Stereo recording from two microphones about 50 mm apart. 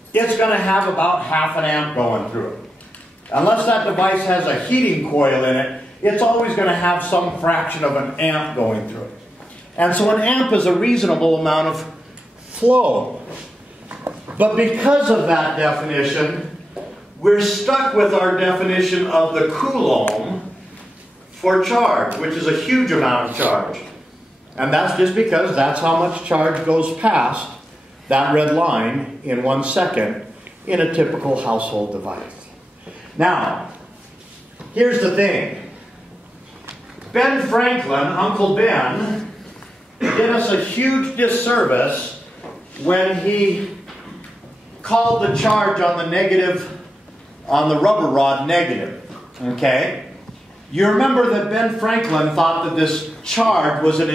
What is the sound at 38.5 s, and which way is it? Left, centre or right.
Speech, centre.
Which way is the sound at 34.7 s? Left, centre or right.
Right.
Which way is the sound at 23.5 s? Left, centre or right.
Centre.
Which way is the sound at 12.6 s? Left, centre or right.
Right.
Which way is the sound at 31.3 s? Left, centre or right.
Right.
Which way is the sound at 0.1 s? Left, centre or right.
Left.